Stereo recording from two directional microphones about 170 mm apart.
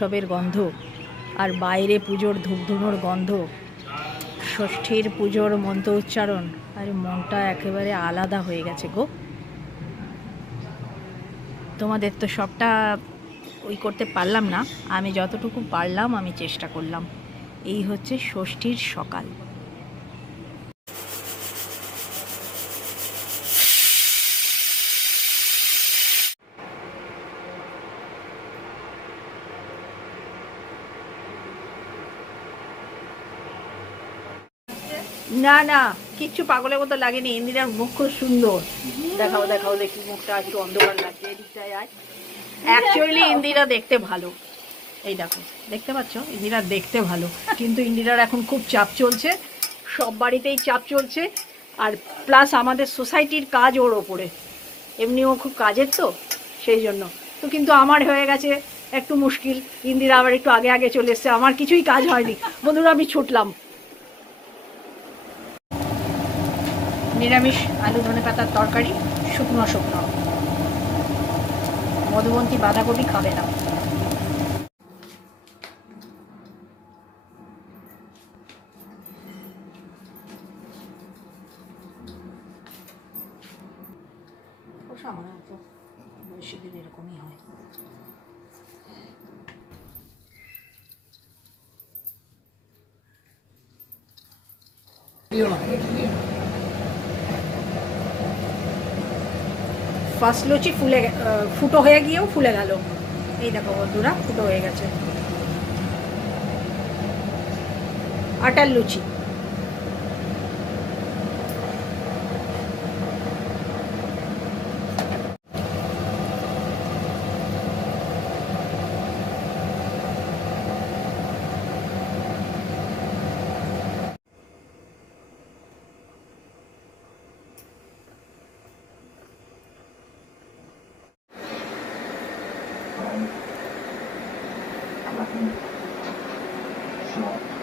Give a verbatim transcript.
উৎসবের গন্ধ আর বাইরে পুজোর ধূপধুনোর গন্ধ, ষষ্ঠীর পুজোর মন্ত্র উচ্চারণ, আর মনটা একেবারে আলাদা হয়ে গেছে গো। তোমাদের তো সবটা ওই করতে পারলাম না, আমি যতটুকু পারলাম আমি চেষ্টা করলাম। এই হচ্ছে ষষ্ঠীর সকাল। না না কিচ্ছু পাগলের মতো লাগেনি, ইন্দিরার মুখ খুব সুন্দর। দেখাও দেখাও দেখি, মুখটা একটু অন্ধকার লাগছে, এদিকটায় আয়। অ্যাকচুয়ালি ইন্দিরা দেখতে ভালো, এই দেখো দেখতে পাচ্ছ, ইন্দিরা দেখতে ভালো, কিন্তু ইন্দিরার এখন খুব চাপ চলছে, সব বাড়িতেই চাপ চলছে, আর প্লাস আমাদের সোসাইটির কাজ ওর ওপরে, এমনিও খুব কাজের তো সেই জন্য তো। কিন্তু আমার হয়ে গেছে একটু মুশকিল, ইন্দিরা আবার একটু আগে আগে চলে এসছে, আমার কিছুই কাজ হয়নি বন্ধুরা, আমি ছুটলাম। নিরামিষ আলু ধনে পাতার তরকারি, শুকনো শুকনো। মধুবন্তী বাঁধাকপি খাবে না। সাধারণত বেশি দিন এরকমই হয়। ফার্স্ট লুচি ফুলে ফুটো হয়ে গিয়েও ফুলে গেল, এই দেখো বন্ধুরা ফুটো হয়ে গেছে। আটার লুচি,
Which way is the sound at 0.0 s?
5° left (ahead or behind).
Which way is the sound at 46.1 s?
5° right (ahead or behind).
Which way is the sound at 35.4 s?
Centre (ahead or behind).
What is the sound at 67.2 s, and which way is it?
A woman's voice, centre (ahead or behind).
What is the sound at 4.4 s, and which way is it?
Speech, 5° left (ahead or behind).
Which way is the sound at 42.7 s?
15° left (ahead or behind).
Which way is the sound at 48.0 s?
5° right (ahead or behind).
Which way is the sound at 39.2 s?
15° left (ahead or behind).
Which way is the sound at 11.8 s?
Centre (ahead or behind).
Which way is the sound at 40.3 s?
5° left (ahead or behind).